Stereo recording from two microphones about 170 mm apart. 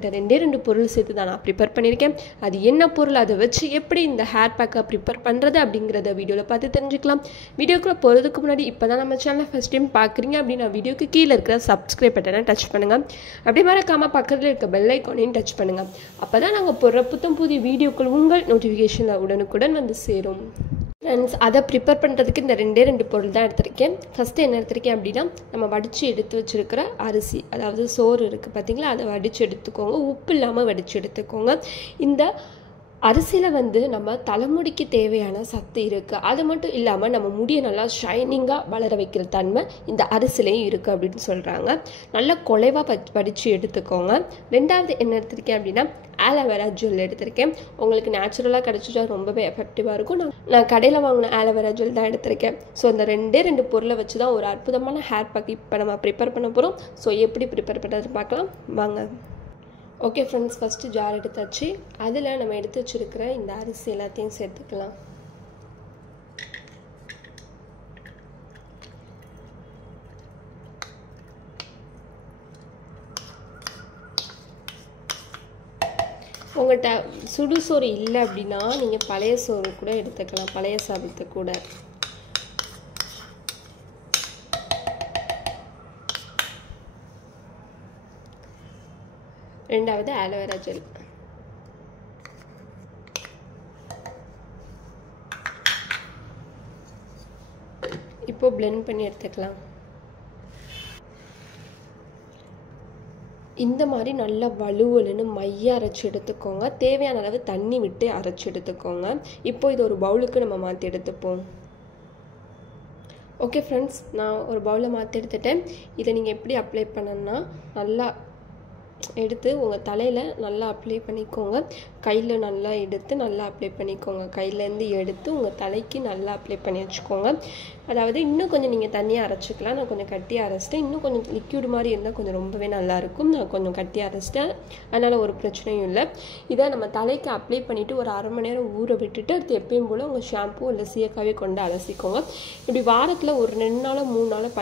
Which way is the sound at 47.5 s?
35° left (ahead or behind).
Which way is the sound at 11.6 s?
65° left (ahead or behind).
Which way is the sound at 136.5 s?
25° left (ahead or behind).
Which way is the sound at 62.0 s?
45° left (ahead or behind).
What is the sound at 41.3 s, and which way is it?
A woman's voice, 45° left (ahead or behind).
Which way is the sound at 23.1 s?
40° left (ahead or behind).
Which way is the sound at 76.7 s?
45° left (ahead or behind).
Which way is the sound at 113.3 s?
45° left (ahead or behind).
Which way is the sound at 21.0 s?
40° left (ahead or behind).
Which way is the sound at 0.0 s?
50° left (ahead or behind).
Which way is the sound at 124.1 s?
40° left (ahead or behind).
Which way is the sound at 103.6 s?
40° left (ahead or behind).